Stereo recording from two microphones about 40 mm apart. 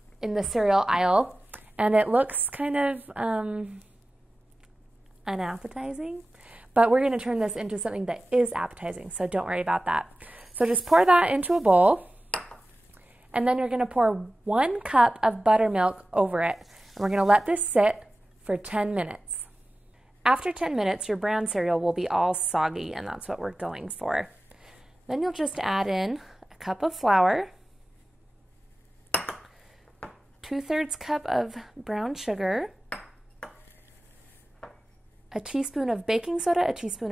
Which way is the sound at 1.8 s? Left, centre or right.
Right.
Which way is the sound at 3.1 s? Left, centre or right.
Right.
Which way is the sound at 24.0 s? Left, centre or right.
Centre.